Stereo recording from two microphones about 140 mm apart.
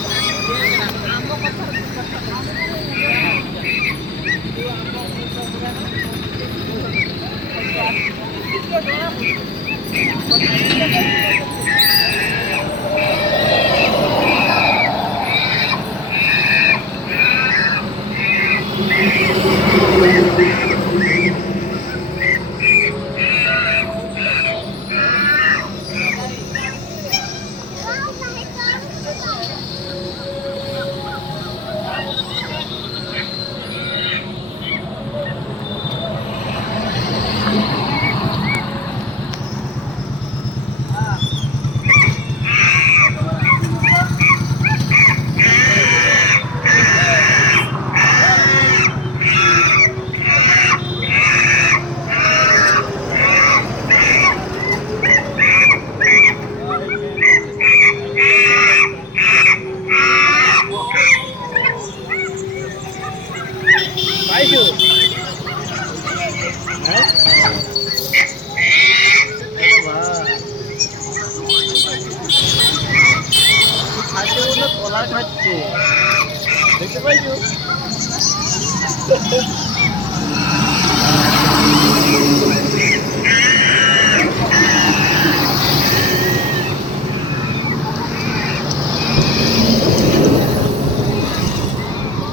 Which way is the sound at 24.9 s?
55° left (ahead or behind).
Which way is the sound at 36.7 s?
70° left (ahead or behind).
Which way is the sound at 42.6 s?
25° left (ahead or behind).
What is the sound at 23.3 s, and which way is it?
Music, 20° left (ahead or behind).